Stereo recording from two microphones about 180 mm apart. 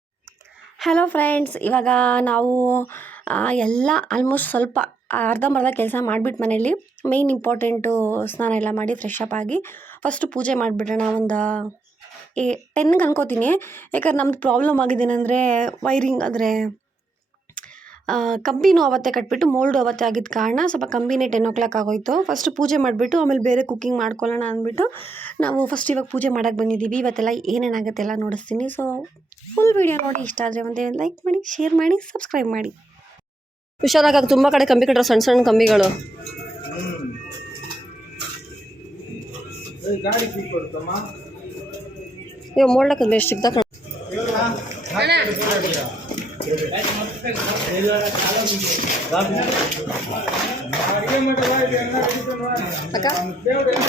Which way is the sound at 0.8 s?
5° left (ahead or behind).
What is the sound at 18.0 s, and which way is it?
Speech, centre (ahead or behind).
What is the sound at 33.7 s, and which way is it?
Speech, centre (ahead or behind).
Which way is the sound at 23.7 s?
5° left (ahead or behind).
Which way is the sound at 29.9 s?
45° right (ahead or behind).